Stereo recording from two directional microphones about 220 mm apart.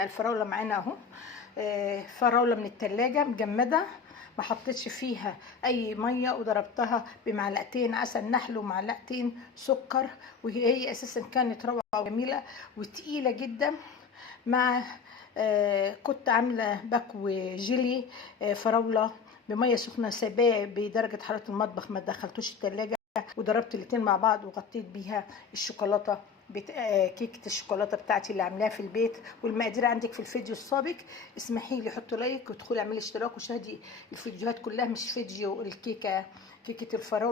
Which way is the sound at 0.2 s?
15° left (ahead or behind).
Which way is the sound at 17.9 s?
65° left (ahead or behind).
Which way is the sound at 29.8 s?
15° left (ahead or behind).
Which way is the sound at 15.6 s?
20° left (ahead or behind).